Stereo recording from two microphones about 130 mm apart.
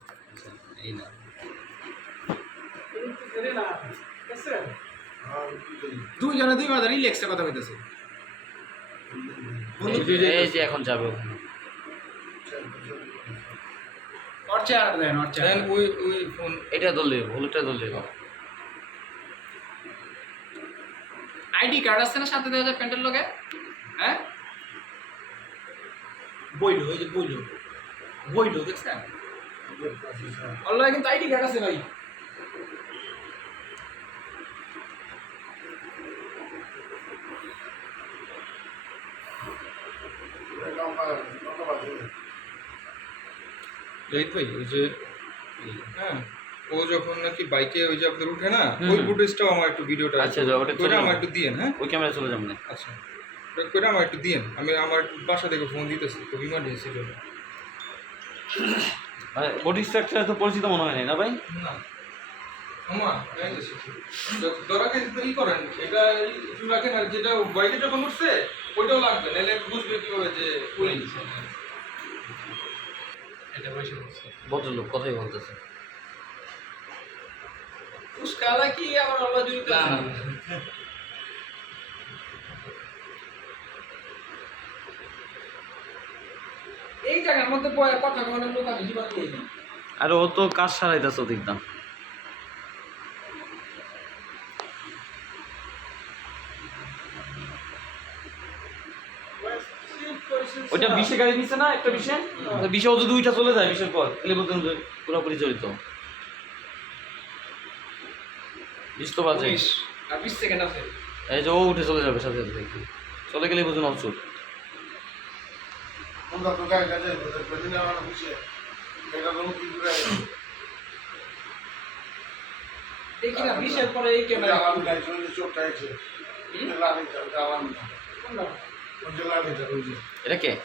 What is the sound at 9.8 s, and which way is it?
A man's voice, centre (ahead or behind).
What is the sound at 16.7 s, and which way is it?
A man's voice, centre (ahead or behind).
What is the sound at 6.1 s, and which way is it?
A woman's voice, 40° left (ahead or behind).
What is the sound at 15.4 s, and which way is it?
Speech, 90° left.